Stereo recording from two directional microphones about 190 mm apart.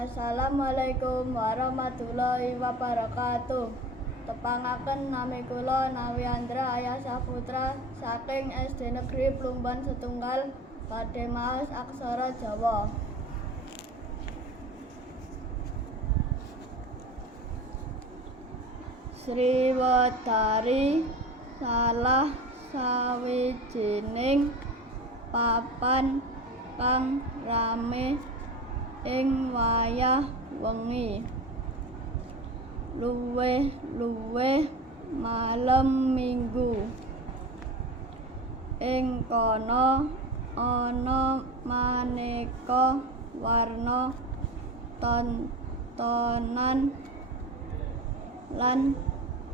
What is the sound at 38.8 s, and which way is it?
Music, 30° right (ahead or behind).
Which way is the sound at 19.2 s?
35° right (ahead or behind).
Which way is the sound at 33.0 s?
30° right (ahead or behind).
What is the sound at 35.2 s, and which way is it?
Music, 30° right (ahead or behind).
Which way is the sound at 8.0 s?
10° right (ahead or behind).